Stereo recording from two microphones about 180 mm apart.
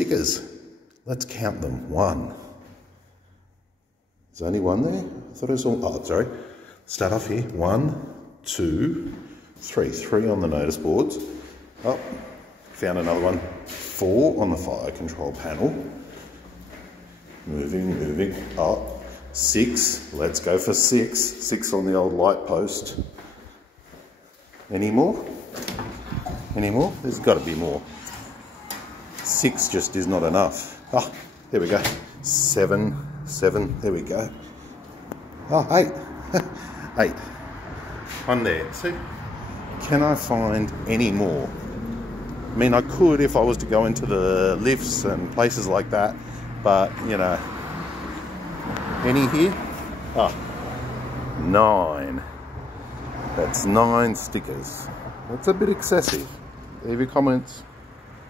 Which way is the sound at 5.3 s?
45° right (ahead or behind).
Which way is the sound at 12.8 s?
Centre (ahead or behind).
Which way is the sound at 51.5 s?
15° right (ahead or behind).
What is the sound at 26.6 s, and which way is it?
Speech, 15° right (ahead or behind).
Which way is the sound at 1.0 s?
5° right (ahead or behind).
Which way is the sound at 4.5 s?
20° right (ahead or behind).